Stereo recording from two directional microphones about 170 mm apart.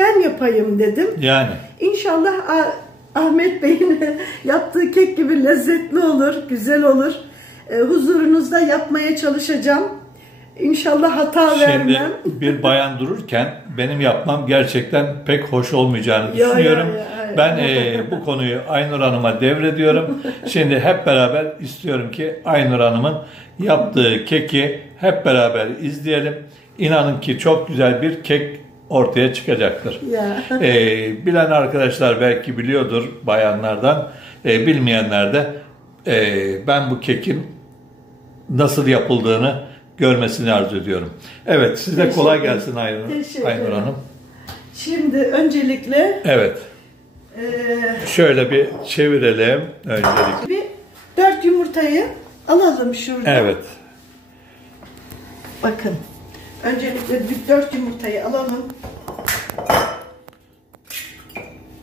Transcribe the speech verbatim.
Ben yapayım dedim. Yani. İnşallah Ahmet Bey'in yaptığı kek gibi lezzetli olur, güzel olur. Huzurunuzda yapmaya çalışacağım. İnşallah hata Şimdi vermem. Bir bayan dururken benim yapmam gerçekten pek hoş olmayacağını ya, düşünüyorum. Ya, ya, ya. Ben e, bu konuyu Aynur Hanım'a devrediyorum. Şimdi hep beraber istiyorum ki Aynur Hanım'ın yaptığı keki hep beraber izleyelim. İnanın ki çok güzel bir kek ortaya çıkacaktır. E, bilen arkadaşlar belki biliyordur bayanlardan. E, bilmeyenler de e, ben bu kekin nasıl yapıldığını görmesini arzu ediyorum. Evet, size Teşekkür kolay gelsin Aynur, Aynur Hanım. Şimdi öncelikle evet. E, şöyle bir çevirelim öncelikle. Bir dört yumurtayı alalım şurada. Evet. Bakın. Öncelikle bir dört yumurtayı alalım.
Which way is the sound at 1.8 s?
15° left (ahead or behind).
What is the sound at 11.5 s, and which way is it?
Speech, 5° right (ahead or behind).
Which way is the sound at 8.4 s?
15° left (ahead or behind).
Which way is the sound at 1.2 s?
5° right (ahead or behind).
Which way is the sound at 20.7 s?
5° right (ahead or behind).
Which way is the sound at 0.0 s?
10° left (ahead or behind).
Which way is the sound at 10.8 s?
15° left (ahead or behind).